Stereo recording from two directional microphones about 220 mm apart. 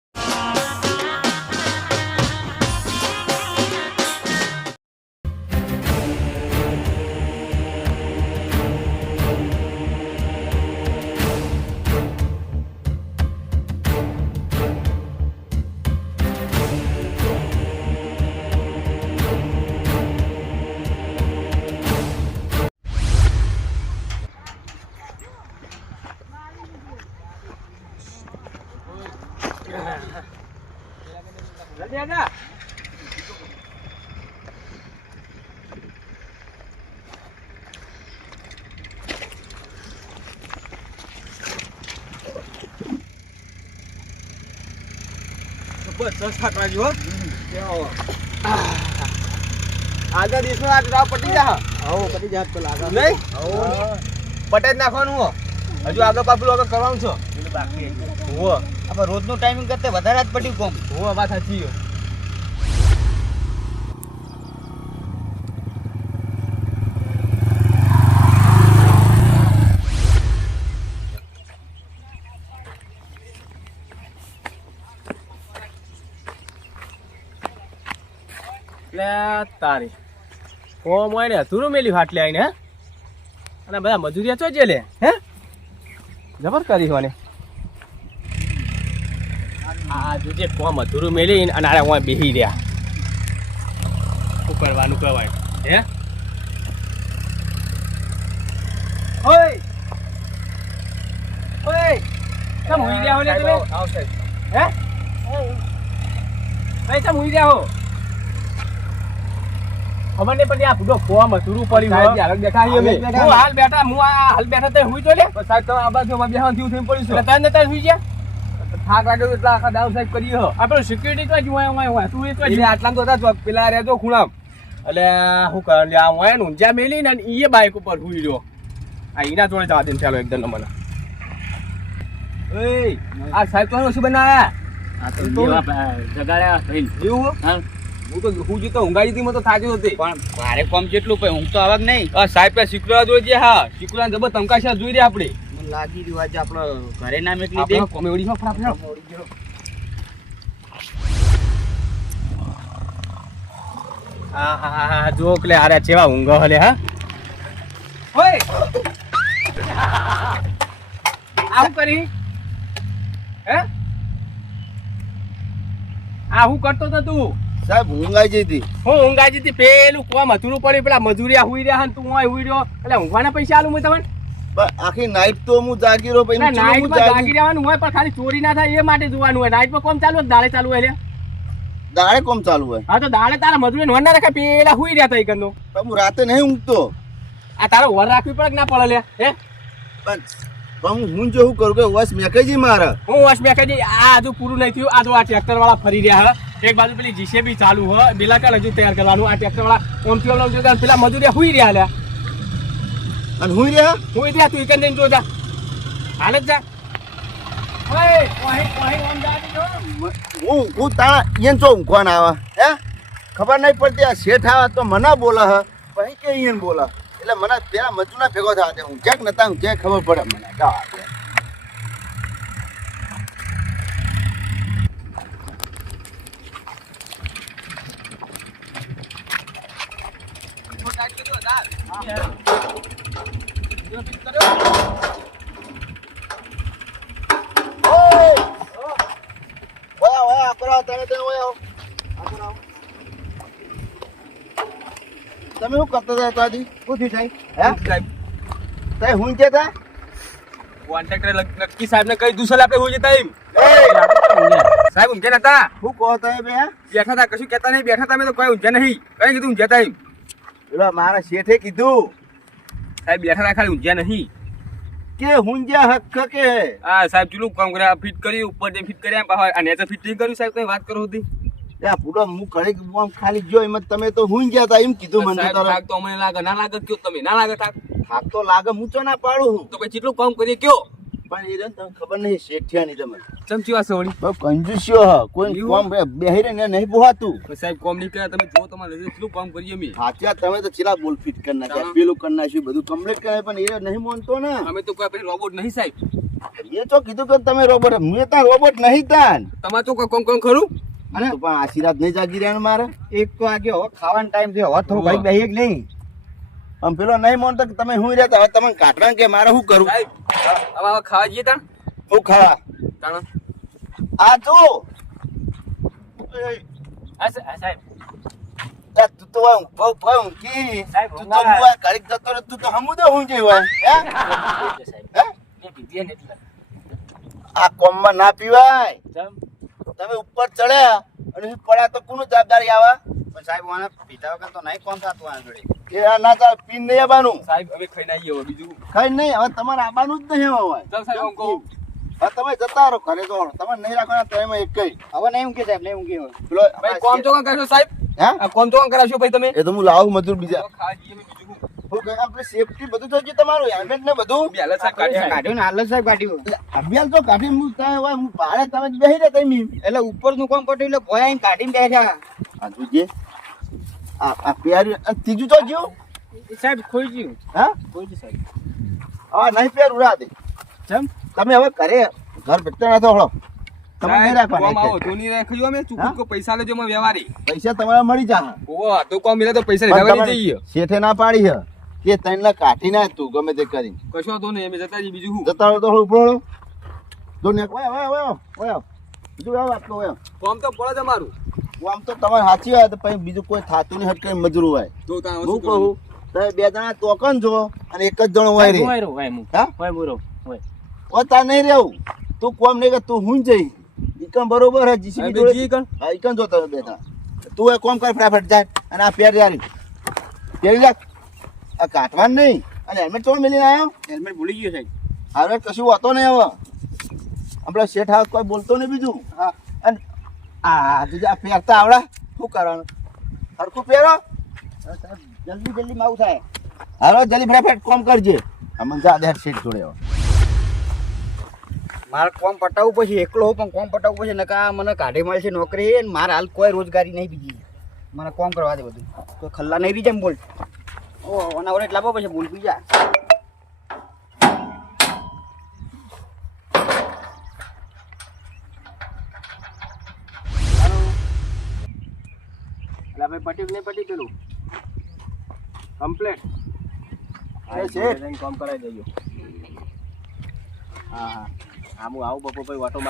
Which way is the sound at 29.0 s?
5° left (ahead or behind).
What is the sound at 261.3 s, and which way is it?
Speech, 5° left (ahead or behind).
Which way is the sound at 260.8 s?
20° left (ahead or behind).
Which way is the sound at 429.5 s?
10° left (ahead or behind).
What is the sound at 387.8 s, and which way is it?
Speech, 10° right (ahead or behind).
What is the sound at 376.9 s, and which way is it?
Speech, 25° left (ahead or behind).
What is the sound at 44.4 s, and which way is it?
Splinter, 30° left (ahead or behind).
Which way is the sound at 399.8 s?
10° right (ahead or behind).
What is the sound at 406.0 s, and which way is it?
Speech, 5° left (ahead or behind).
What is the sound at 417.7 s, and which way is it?
Speech, 10° left (ahead or behind).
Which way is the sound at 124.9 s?
30° left (ahead or behind).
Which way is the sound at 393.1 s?
35° left (ahead or behind).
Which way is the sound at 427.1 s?
40° left (ahead or behind).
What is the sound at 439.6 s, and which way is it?
Speech, 20° left (ahead or behind).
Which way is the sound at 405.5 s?
25° left (ahead or behind).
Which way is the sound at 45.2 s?
45° left (ahead or behind).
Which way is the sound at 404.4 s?
5° left (ahead or behind).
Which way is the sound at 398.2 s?
30° left (ahead or behind).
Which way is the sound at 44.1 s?
50° left (ahead or behind).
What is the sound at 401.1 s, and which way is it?
Speech, 10° left (ahead or behind).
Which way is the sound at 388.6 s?
5° left (ahead or behind).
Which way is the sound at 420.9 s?
5° left (ahead or behind).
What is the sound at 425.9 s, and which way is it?
Speech, 30° right (ahead or behind).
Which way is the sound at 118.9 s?
10° right (ahead or behind).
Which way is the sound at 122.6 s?
15° right (ahead or behind).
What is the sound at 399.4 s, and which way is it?
Speech, 10° left (ahead or behind).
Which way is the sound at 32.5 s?
45° left (ahead or behind).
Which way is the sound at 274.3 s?
10° left (ahead or behind).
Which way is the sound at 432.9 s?
5° right (ahead or behind).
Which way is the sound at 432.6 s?
15° left (ahead or behind).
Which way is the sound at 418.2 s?
30° left (ahead or behind).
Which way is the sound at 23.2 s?
Centre (ahead or behind).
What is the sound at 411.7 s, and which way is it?
Speech, 15° left (ahead or behind).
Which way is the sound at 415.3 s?
5° left (ahead or behind).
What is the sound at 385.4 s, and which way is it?
Speech, 5° left (ahead or behind).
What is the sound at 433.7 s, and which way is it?
Speech, 15° left (ahead or behind).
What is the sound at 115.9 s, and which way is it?
Speech, 5° right (ahead or behind).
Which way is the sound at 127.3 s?
10° left (ahead or behind).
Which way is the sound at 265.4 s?
5° left (ahead or behind).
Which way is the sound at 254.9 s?
15° left (ahead or behind).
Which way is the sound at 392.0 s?
5° left (ahead or behind).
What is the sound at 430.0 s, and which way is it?
Music, centre (ahead or behind).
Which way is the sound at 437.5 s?
40° left (ahead or behind).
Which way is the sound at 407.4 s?
5° left (ahead or behind).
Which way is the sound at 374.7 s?
20° left (ahead or behind).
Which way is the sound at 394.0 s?
35° left (ahead or behind).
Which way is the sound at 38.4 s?
50° left (ahead or behind).